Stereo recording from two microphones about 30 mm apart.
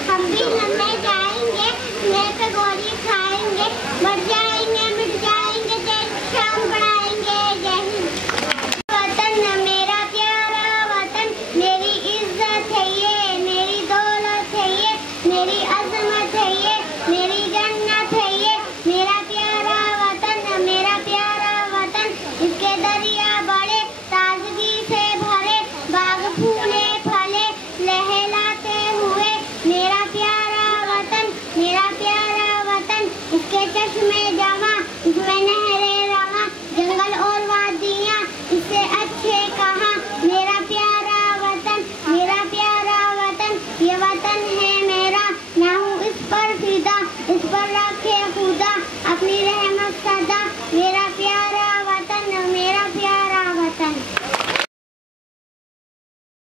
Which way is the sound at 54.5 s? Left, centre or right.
Left.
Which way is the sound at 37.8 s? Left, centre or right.
Left.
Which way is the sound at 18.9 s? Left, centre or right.
Left.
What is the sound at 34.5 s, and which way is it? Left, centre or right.
Child singing, left.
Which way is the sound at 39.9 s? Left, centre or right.
Left.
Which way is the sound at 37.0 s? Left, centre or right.
Left.